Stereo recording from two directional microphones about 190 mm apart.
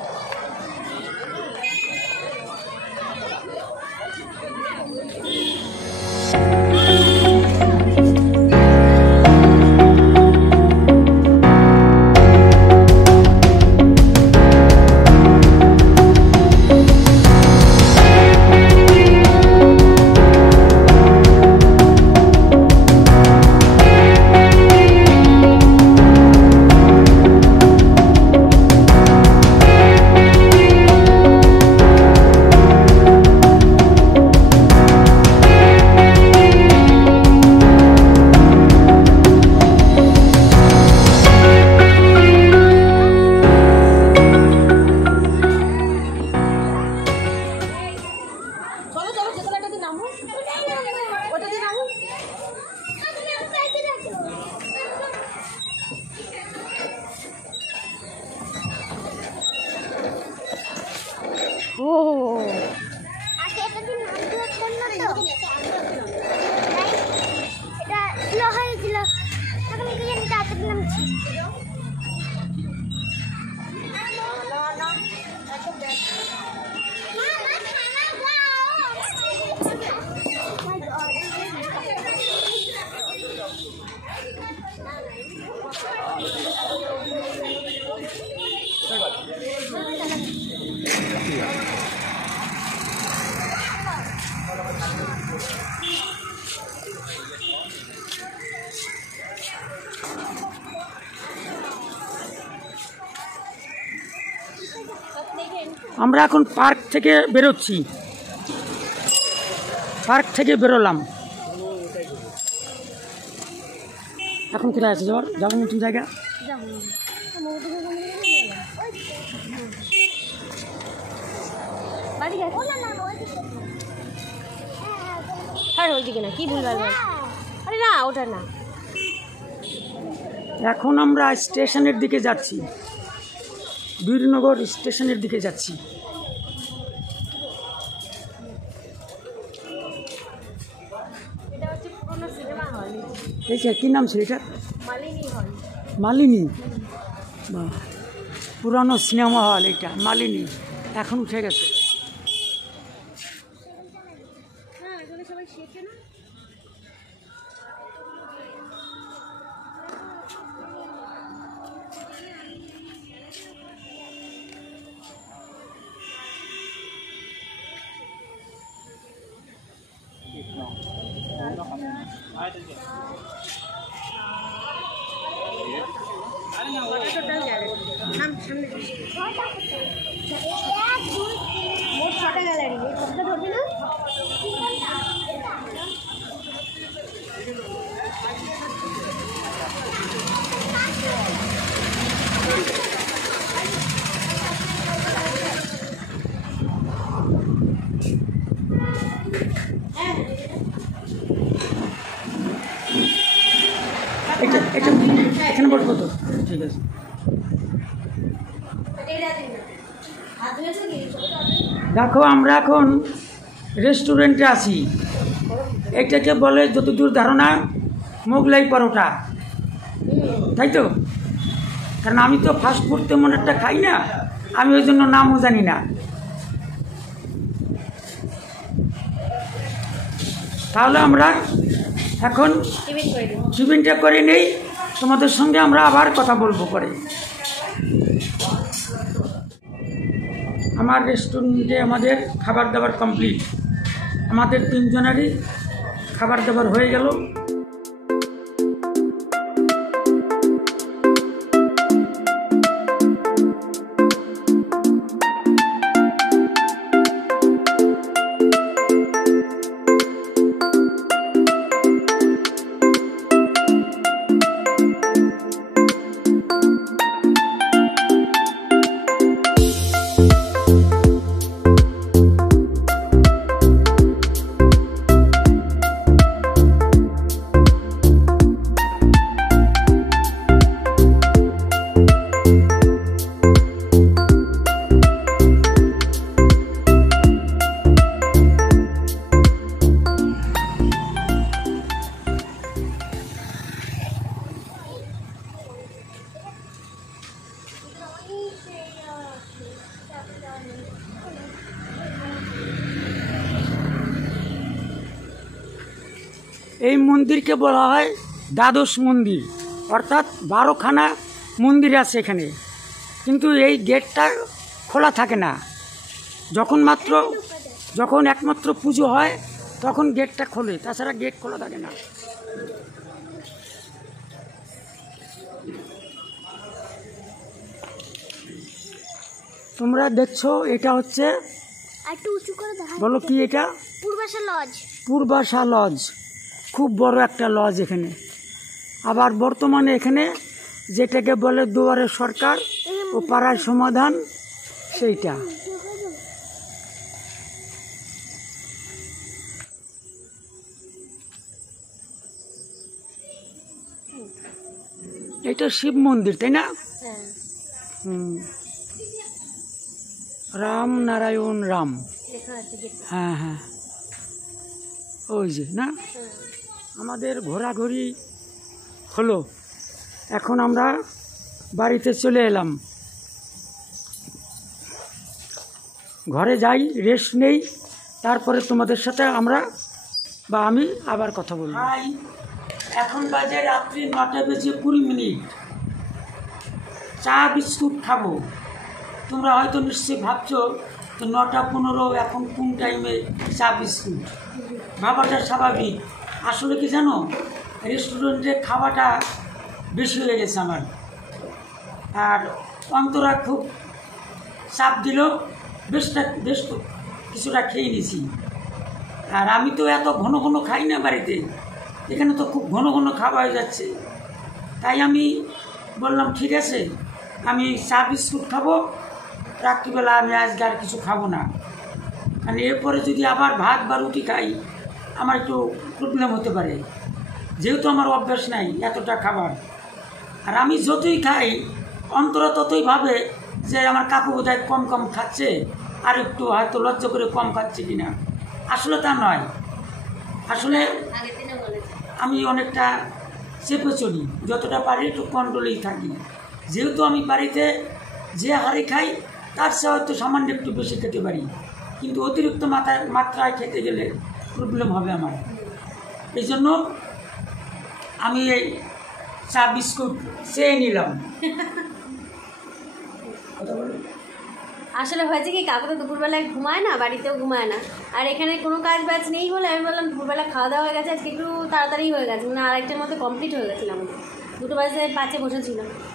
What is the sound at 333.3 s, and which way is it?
Speech, 15° left (ahead or behind).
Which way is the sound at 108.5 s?
35° right (ahead or behind).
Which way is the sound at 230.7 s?
5° left (ahead or behind).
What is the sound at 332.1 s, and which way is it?
Speech, 5° right (ahead or behind).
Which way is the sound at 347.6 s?
Centre (ahead or behind).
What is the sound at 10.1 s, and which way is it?
Music, centre (ahead or behind).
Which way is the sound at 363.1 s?
Centre (ahead or behind).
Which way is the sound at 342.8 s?
5° right (ahead or behind).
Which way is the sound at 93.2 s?
15° right (ahead or behind).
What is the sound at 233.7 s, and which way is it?
A man's voice, 10° left (ahead or behind).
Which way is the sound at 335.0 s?
20° left (ahead or behind).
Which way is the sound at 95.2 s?
15° right (ahead or behind).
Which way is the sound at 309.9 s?
5° right (ahead or behind).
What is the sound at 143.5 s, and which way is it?
Speech, 15° right (ahead or behind).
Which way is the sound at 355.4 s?
Centre (ahead or behind).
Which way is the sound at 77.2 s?
35° right (ahead or behind).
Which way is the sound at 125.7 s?
Centre (ahead or behind).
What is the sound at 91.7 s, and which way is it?
Vehicle, 35° right (ahead or behind).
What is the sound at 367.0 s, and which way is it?
Speech, centre (ahead or behind).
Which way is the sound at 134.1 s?
10° left (ahead or behind).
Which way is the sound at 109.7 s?
Centre (ahead or behind).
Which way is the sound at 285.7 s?
Centre (ahead or behind).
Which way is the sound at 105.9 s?
5° right (ahead or behind).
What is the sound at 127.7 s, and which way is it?
Speech, 5° left (ahead or behind).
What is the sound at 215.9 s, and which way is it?
A man's voice, 5° left (ahead or behind).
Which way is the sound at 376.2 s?
10° left (ahead or behind).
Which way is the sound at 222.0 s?
5° left (ahead or behind).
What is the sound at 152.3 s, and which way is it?
Vehicle, centre (ahead or behind).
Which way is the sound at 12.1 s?
Centre (ahead or behind).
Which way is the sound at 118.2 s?
30° right (ahead or behind).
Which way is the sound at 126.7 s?
20° right (ahead or behind).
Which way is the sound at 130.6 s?
10° left (ahead or behind).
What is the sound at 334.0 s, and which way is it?
Speech, centre (ahead or behind).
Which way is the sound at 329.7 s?
15° left (ahead or behind).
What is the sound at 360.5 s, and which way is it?
Speech, 5° right (ahead or behind).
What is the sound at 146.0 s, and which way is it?
Speech, 20° right (ahead or behind).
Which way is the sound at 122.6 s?
15° left (ahead or behind).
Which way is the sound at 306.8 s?
Centre (ahead or behind).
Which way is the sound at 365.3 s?
Centre (ahead or behind).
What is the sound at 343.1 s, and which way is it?
Speech, 15° left (ahead or behind).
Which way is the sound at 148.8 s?
Centre (ahead or behind).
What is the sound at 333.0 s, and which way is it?
Speech, 15° left (ahead or behind).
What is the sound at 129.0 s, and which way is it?
Vehicle, 35° left (ahead or behind).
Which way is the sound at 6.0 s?
Centre (ahead or behind).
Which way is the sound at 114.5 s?
25° right (ahead or behind).